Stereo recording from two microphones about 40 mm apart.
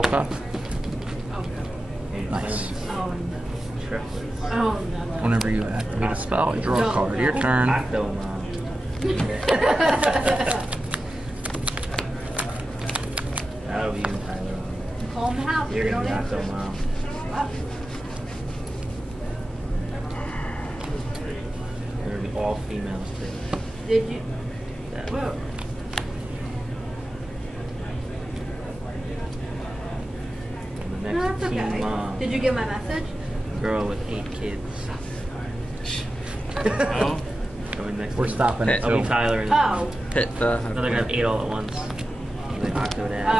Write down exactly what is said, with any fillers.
Huh? Nice. Oh no. Oh no. Whenever you activate a spell, you draw a card. Your turn. I don't know. That'll be you, Tyler. Calm the house. You're gonna be not so mom. They're gonna be all females too. Did you? Yeah. Whoa. The next no, teen okay. mom. Did you get my message? Girl with eight kids. Oh. Next We're stopping it. I'll be Tyler and oh. Hit the. No, they're gonna have eight all at once. Like Octodad.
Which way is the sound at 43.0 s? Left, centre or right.
Centre.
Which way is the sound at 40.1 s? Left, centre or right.
Left.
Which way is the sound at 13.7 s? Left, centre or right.
Centre.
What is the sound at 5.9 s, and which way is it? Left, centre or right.
Speech, right.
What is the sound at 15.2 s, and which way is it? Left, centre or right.
Speech, centre.